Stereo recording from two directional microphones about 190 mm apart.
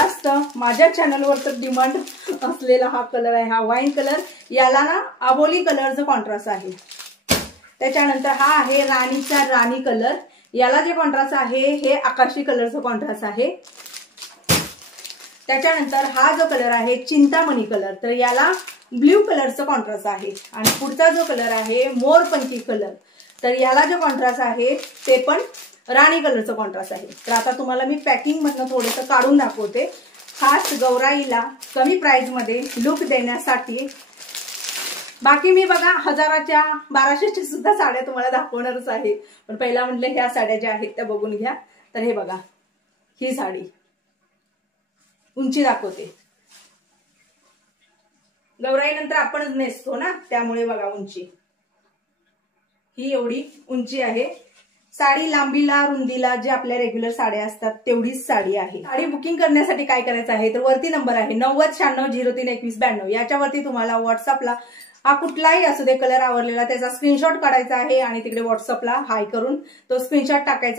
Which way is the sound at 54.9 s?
15° left (ahead or behind).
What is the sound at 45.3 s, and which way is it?
Speech, 20° left (ahead or behind).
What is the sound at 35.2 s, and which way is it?
A woman's voice, 20° left (ahead or behind).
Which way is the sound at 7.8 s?
20° left (ahead or behind).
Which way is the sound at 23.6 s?
20° left (ahead or behind).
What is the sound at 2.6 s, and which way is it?
Speech, 20° left (ahead or behind).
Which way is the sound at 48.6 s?
15° left (ahead or behind).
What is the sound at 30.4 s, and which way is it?
A woman's voice, 15° left (ahead or behind).